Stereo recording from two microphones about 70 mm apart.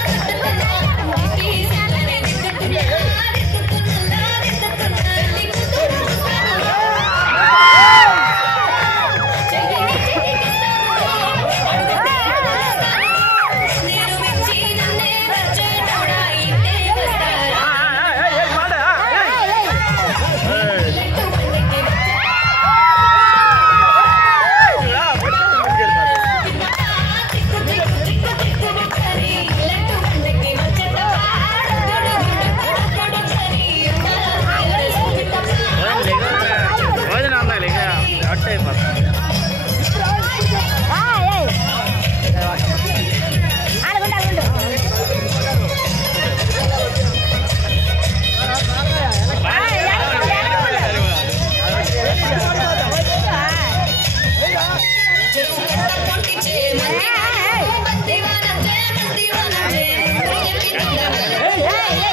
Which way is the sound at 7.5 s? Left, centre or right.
Left.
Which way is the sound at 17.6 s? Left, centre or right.
Left.